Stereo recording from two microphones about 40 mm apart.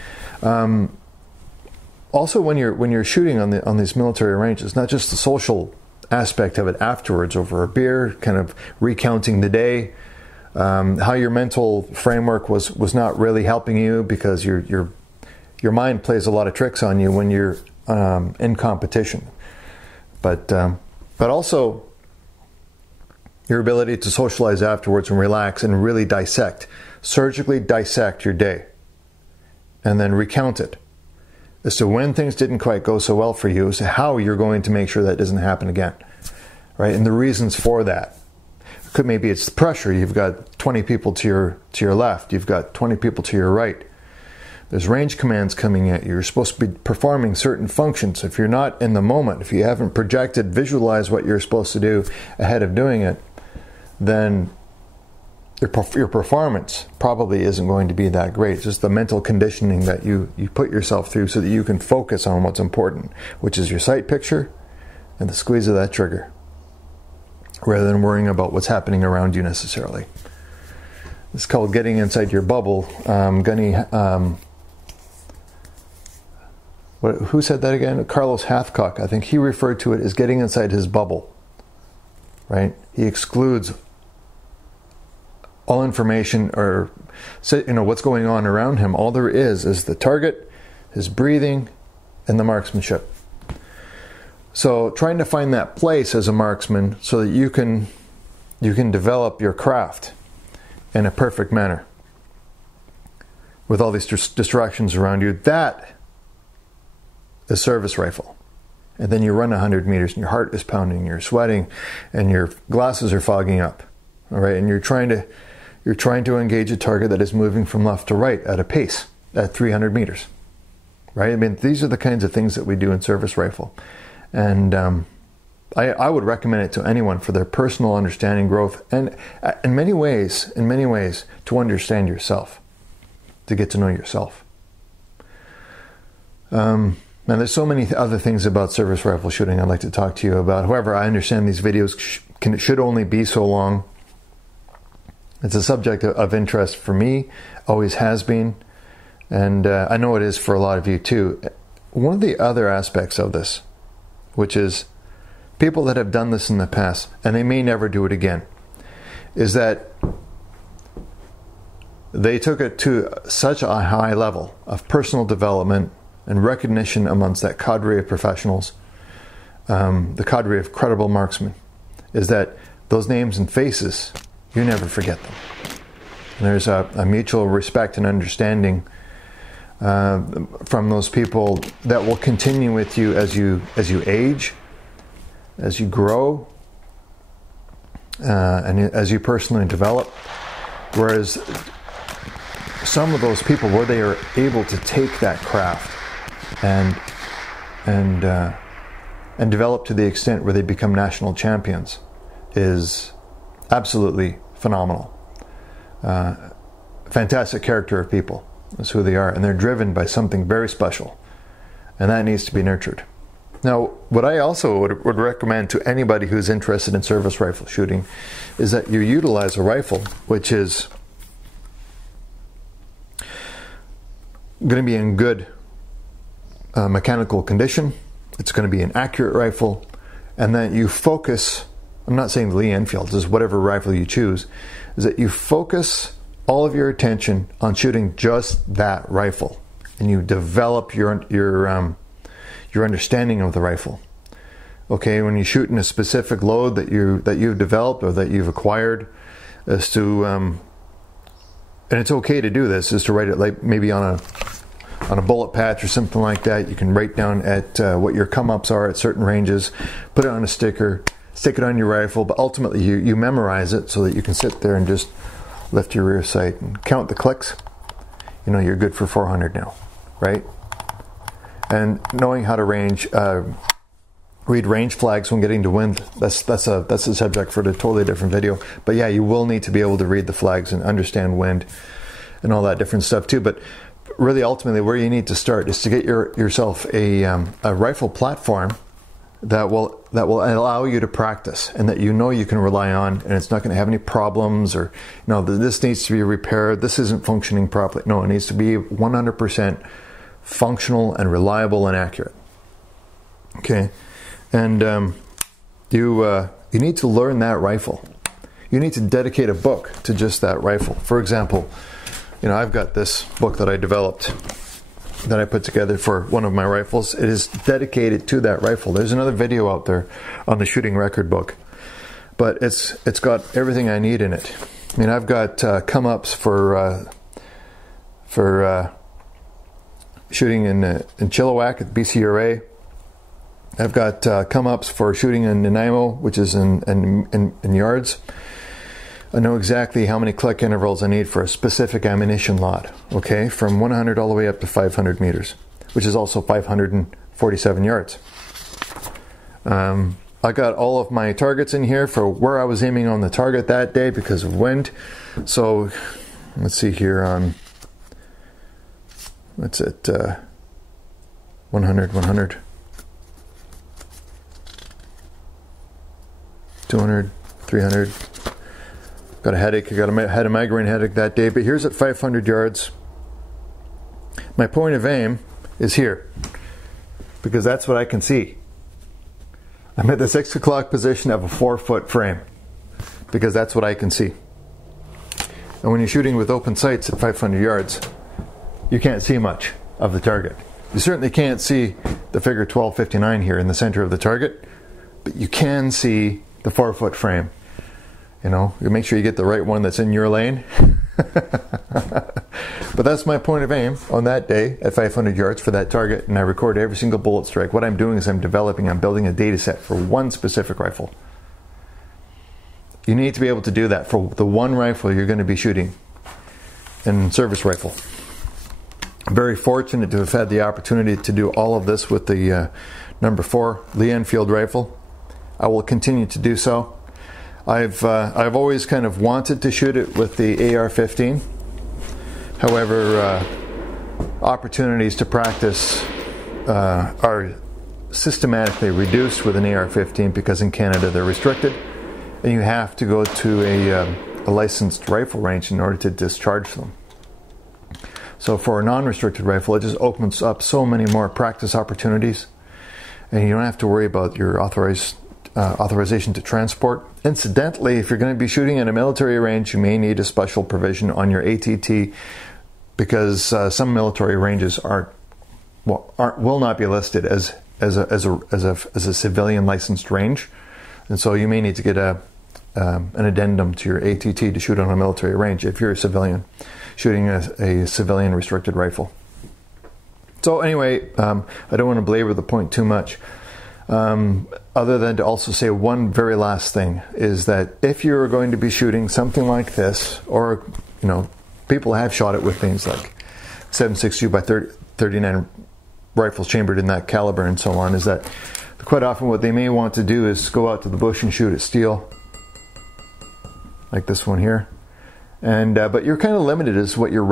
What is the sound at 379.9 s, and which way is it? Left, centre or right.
Speech, left.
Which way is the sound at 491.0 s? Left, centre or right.
Left.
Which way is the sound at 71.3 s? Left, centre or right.
Centre.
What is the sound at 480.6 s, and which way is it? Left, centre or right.
Speech, left.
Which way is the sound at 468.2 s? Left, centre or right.
Centre.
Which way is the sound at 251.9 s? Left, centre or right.
Left.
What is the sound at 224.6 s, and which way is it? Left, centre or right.
Speech, left.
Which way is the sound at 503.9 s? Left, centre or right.
Left.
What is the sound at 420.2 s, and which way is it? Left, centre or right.
Speech, centre.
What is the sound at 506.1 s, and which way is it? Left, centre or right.
Speech, centre.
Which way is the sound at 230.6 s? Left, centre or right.
Centre.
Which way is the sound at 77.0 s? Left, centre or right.
Centre.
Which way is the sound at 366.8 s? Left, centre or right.
Left.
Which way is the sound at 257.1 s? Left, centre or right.
Left.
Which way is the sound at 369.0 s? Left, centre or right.
Centre.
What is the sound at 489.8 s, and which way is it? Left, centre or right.
Speech, centre.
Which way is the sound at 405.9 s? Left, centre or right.
Left.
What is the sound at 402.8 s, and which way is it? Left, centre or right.
Speech, centre.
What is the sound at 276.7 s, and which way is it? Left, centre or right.
Speech, centre.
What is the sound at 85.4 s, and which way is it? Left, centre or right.
Speech, centre.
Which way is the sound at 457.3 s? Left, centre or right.
Left.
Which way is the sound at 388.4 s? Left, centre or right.
Left.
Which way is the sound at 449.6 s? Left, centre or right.
Centre.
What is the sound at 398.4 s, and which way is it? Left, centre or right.
Speech, left.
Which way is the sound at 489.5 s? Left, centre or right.
Centre.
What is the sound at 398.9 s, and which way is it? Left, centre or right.
Speech, centre.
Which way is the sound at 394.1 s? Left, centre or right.
Centre.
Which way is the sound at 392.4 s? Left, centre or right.
Left.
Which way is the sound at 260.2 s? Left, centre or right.
Centre.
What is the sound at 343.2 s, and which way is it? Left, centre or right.
Speech, centre.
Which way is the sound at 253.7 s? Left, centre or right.
Centre.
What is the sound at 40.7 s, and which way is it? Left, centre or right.
Speech, centre.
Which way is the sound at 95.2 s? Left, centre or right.
Centre.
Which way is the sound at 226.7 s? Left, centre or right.
Centre.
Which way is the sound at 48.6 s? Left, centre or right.
Centre.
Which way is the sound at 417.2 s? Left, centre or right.
Centre.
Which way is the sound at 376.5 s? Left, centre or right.
Centre.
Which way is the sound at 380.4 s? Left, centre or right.
Centre.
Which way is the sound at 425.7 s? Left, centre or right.
Centre.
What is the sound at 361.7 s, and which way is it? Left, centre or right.
Speech, centre.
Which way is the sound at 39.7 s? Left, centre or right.
Centre.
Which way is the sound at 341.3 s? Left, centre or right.
Left.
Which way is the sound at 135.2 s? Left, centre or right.
Centre.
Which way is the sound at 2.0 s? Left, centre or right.
Centre.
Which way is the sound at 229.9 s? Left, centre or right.
Left.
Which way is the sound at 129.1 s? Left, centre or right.
Centre.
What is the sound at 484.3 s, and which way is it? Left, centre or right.
Speech, left.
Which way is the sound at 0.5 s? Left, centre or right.
Left.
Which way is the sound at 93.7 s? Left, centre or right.
Centre.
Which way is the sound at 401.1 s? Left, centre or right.
Centre.